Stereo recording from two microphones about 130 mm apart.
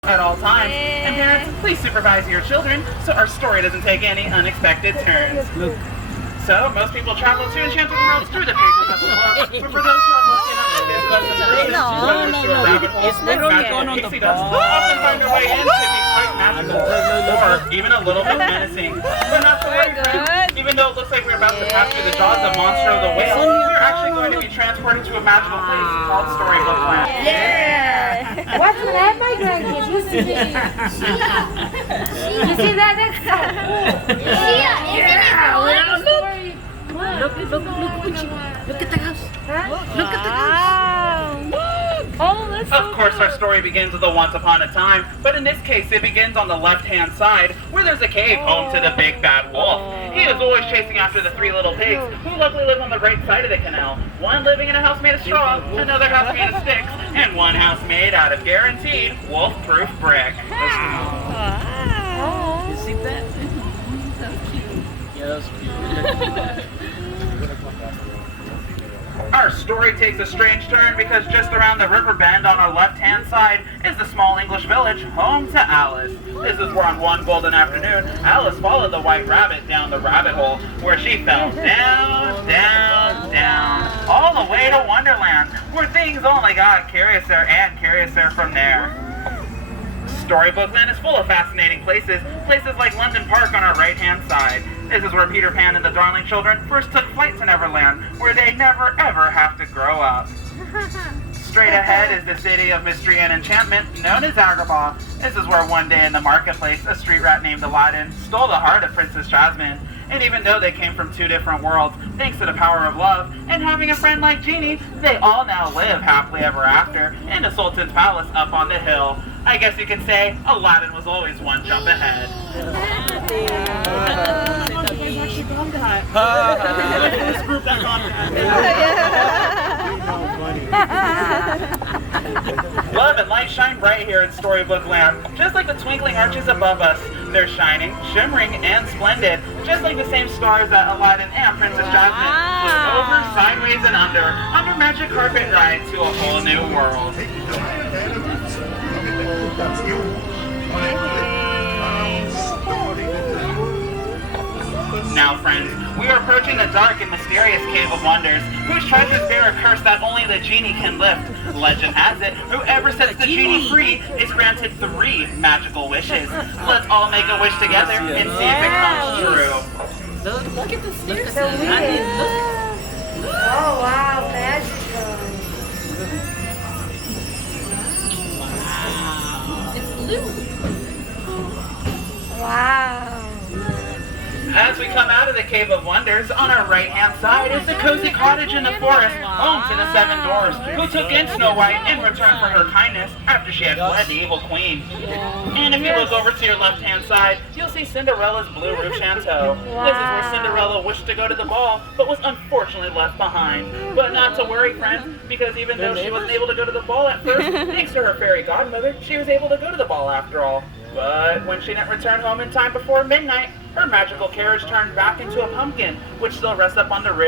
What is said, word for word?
at all times. And parents, please supervise your children so our story doesn't take any unexpected turns. Look. So, most people travel to enchanted worlds through the pages of the book, but for those who are looking at this lesson, rabbit holes, magical pixie dust often find their way in to be quite magical, or even a little bit menacing. But not to worry, friends. Even though it looks like we're about to pass through the jaws of Monster of the Whale, we're actually going to be transported to a magical place called Storybook Land. Yeah! What's gonna have my grandkids? You see You see that? That's so cool. Yeah, isn't it cool? Look, look, look, look, look at the house. Huh? Look at the house. Oh, that's so Of course, cool. Our story begins with a once upon a time, but in this case, it begins on the left-hand side, where there's a cave oh. home to the big bad wolf. Oh. He is always chasing after the three little pigs, who luckily live on the right side of the canal. One living in a house made of straw, another house made of sticks, and one house made out of guaranteed wolf-proof brick. Wow. You see that? That's cute. Yeah, that's cute. Our story takes a strange turn because just around the river bend on our left-hand side is the small English village home to Alice. This is where on one golden afternoon, Alice followed the white rabbit down the rabbit hole where she fell down, down, down, all the way to Wonderland, where things only got curiouser and curiouser from there. Storybook Land is full of fascinating places, places like London Park on our right-hand side. This is where Peter Pan and the Darling children first took flight to Neverland, where they never ever have to grow up. Straight ahead is the city of mystery and enchantment, known as Agrabah. This is where one day in the marketplace, a street rat named Aladdin stole the heart of Princess Jasmine. And even though they came from two different worlds, thanks to the power of love and having a friend like Genie, they all now live happily ever after in the Sultan's palace up on the hill. I guess you could say Aladdin was always one jump ahead. Love and light shine bright here in Storybook Land, just like the twinkling arches above us. They're shining, shimmering, and splendid, just like the same stars that Aladdin and Princess Jasmine flew over, sideways, and under, under magic carpet ride to a whole new world. Now, friends, we are approaching the dark and mysterious Cave of Wonders, whose treasures bear a curse that only the genie can lift. Legend has it, whoever sets the genie free is granted three magical wishes. Let's all make a wish together and see if it comes true. Look, look at the stairs. So weird. Oh, wow, magical. Wow. It's blue. Wow. As we come out of the Cave of Wonders, on our right-hand side is the cozy cottage in the forest, home to the Seven Dwarfs, who took in Snow White in return for her kindness after she had fled the evil queen. And if you look over to your left-hand side, you'll see Cinderella's blue roof chateau. This is where Cinderella wished to go to the ball, but was unfortunately left behind. But not to worry, friends, because even though she wasn't able to go to the ball at first, thanks to her fairy godmother, she was able to go to the ball after all. But when she didn't return home in time before midnight, her magical carriage turned back into a pumpkin, which still rests up on the ridge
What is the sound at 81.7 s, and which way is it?
Speech, 65° right (ahead or behind).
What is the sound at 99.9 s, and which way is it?
A man's voice, 50° right (ahead or behind).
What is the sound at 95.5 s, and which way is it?
A man's voice, 55° right (ahead or behind).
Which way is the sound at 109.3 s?
30° right (ahead or behind).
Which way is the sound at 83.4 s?
60° right (ahead or behind).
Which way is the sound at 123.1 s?
15° left (ahead or behind).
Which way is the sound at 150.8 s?
Centre (ahead or behind).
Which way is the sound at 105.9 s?
30° right (ahead or behind).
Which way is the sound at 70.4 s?
55° right (ahead or behind).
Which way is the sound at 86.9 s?
65° right (ahead or behind).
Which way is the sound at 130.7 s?
Centre (ahead or behind).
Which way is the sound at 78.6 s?
50° right (ahead or behind).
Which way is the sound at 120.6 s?
85° right.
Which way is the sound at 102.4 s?
40° right (ahead or behind).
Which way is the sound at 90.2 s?
55° right (ahead or behind).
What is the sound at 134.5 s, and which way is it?
Speech, 55° right (ahead or behind).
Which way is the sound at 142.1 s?
Centre (ahead or behind).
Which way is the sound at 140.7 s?
40° right (ahead or behind).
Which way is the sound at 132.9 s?
55° right (ahead or behind).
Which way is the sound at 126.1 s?
Centre (ahead or behind).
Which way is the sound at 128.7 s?
5° left (ahead or behind).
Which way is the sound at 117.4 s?
45° right (ahead or behind).